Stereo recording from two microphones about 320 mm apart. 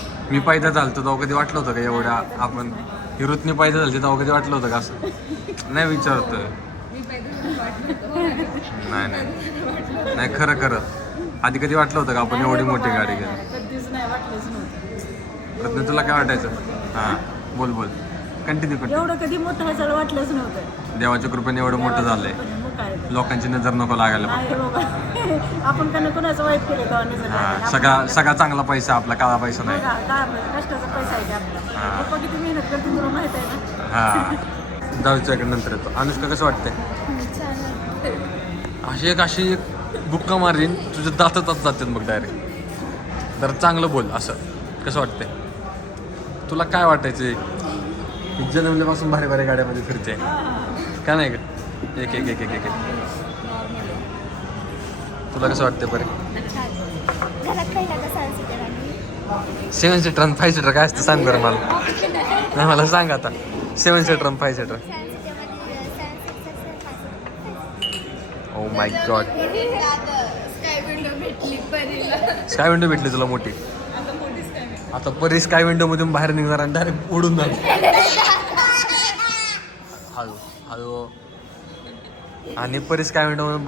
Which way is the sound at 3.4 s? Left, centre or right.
Left.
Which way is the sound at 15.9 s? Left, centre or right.
Centre.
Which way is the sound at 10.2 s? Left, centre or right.
Centre.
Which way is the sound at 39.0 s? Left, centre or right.
Centre.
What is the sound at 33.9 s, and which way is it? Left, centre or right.
A man's voice, centre.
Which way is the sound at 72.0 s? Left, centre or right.
Centre.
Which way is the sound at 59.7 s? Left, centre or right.
Centre.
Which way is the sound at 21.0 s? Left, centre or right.
Centre.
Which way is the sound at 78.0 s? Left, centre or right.
Centre.